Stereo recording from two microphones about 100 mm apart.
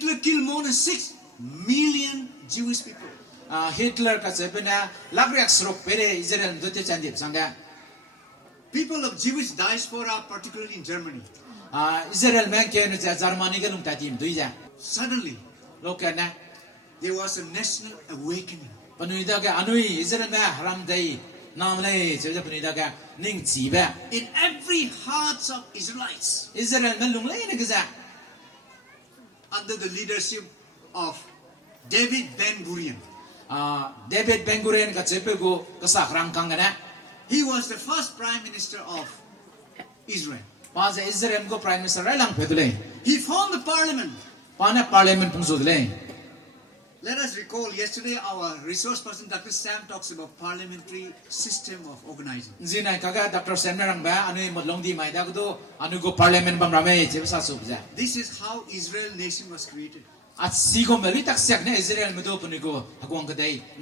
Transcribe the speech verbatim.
killed more than six million Jewish people. Hitler kasi bina lagriak srok pere Israel dote chandip sanga. People of Jewish diaspora, particularly in Germany. Israel man kenu Germany ke lung tatim duija. Suddenly, lokana there was a national awakening. Panuida ke anui Israel ma haram dai namle cheda panuida ke ning jiba. In every hearts of Israelites. Israel man lung lai ne kaza. Under the leadership of David Ben-Gurion. Uh, David Ben-Gurion ka chepego kasak rangkang kana. He was the first prime minister of Israel. Pas Israel go prime minister lang pedule. He formed the parliament. Pana parliament pungsudle. Let us recall yesterday our resource person Doctor Sam talks about parliamentary system of organizing. Zina kaga Doctor Sam narang ba anu modlong di mai da ko anu go parliament bam rame chebsa subja. This is how Israel nation was created. At sigo melitak siak ne Israel medo punigo agwang kadai.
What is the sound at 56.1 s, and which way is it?
A woman's voice, 30° left (ahead or behind).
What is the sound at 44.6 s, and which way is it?
A woman's voice, 30° left (ahead or behind).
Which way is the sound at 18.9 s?
30° left (ahead or behind).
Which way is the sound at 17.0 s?
30° left (ahead or behind).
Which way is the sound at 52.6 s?
30° left (ahead or behind).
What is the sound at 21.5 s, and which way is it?
A man's voice, 30° left (ahead or behind).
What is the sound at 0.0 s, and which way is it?
Speech, 30° left (ahead or behind).